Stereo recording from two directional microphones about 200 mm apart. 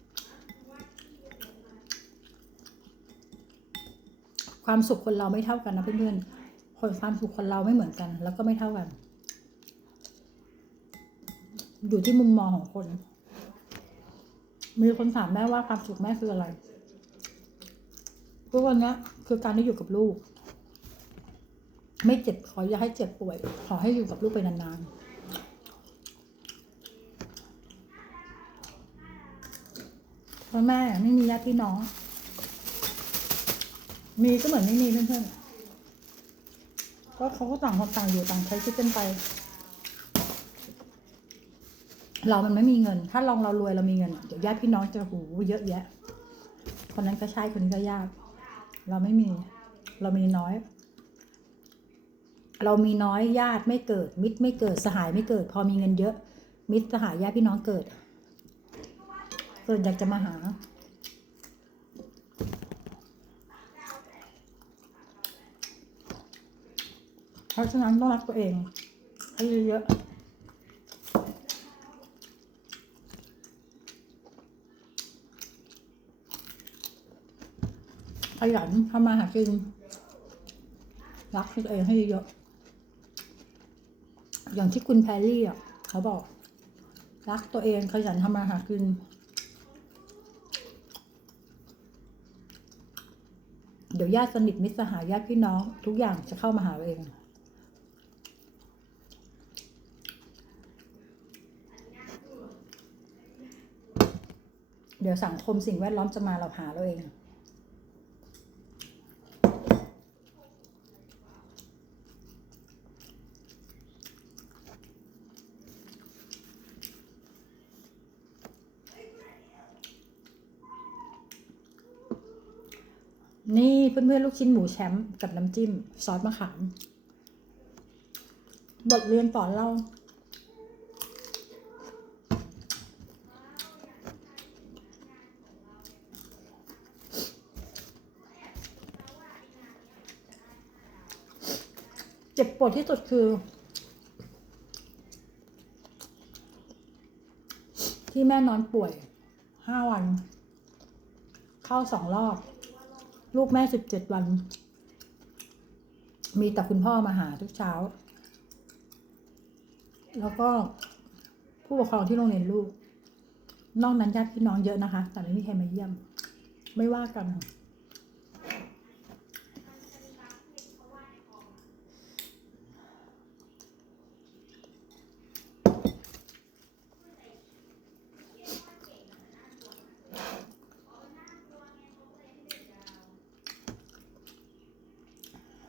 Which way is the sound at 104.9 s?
20° left (ahead or behind).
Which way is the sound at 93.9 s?
20° left (ahead or behind).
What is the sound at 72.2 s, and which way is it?
Drip, 20° left (ahead or behind).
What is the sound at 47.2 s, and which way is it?
A woman's voice, 20° left (ahead or behind).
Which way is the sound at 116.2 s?
20° left (ahead or behind).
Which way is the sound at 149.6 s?
25° left (ahead or behind).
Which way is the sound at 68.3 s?
20° left (ahead or behind).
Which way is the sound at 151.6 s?
20° left (ahead or behind).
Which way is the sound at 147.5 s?
20° left (ahead or behind).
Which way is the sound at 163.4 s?
20° left (ahead or behind).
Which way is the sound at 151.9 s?
20° left (ahead or behind).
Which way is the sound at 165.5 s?
15° left (ahead or behind).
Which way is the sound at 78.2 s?
20° left (ahead or behind).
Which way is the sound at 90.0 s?
20° left (ahead or behind).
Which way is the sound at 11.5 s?
20° left (ahead or behind).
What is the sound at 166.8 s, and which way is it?
A woman's voice, 20° left (ahead or behind).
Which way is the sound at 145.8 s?
20° left (ahead or behind).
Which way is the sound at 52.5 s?
20° left (ahead or behind).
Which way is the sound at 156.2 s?
20° left (ahead or behind).